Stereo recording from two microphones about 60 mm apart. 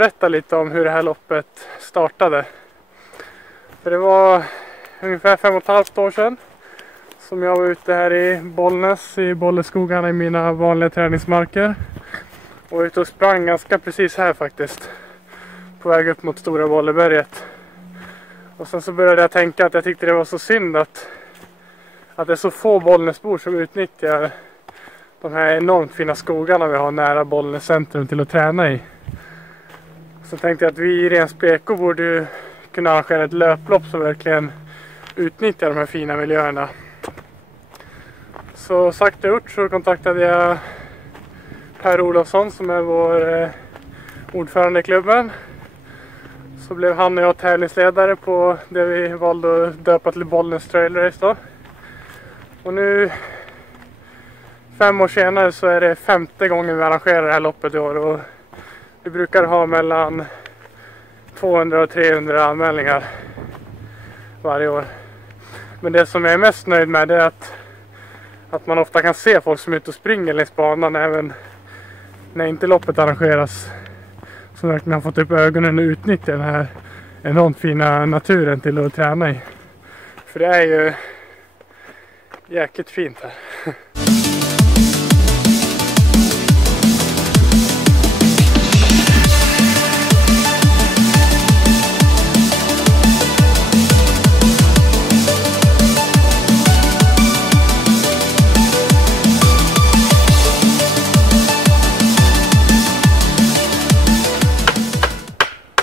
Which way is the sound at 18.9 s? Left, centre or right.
Left.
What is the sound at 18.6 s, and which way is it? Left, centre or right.
Speech, left.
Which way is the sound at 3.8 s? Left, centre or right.
Left.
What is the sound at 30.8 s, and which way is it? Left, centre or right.
Speech, left.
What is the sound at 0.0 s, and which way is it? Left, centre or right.
Speech, left.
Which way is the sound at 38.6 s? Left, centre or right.
Centre.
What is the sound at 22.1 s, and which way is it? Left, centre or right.
Speech, left.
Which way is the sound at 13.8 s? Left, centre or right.
Centre.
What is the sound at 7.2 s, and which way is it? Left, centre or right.
Speech, left.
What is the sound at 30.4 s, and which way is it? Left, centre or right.
Speech, left.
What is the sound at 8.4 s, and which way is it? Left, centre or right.
Speech, left.